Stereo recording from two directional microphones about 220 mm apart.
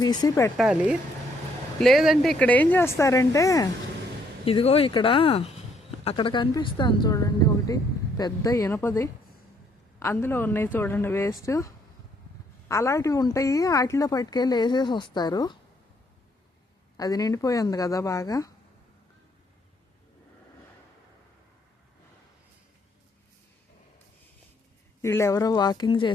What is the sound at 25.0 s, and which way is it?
Speech, 15° left (ahead or behind).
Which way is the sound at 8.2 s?
15° left (ahead or behind).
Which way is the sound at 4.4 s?
25° left (ahead or behind).